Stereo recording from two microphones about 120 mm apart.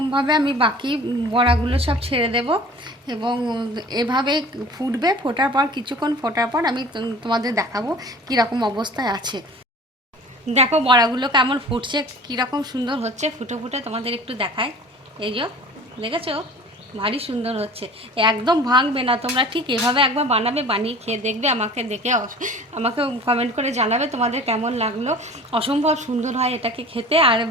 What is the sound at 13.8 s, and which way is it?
A woman's voice, 60° right (ahead or behind).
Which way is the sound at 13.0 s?
70° right (ahead or behind).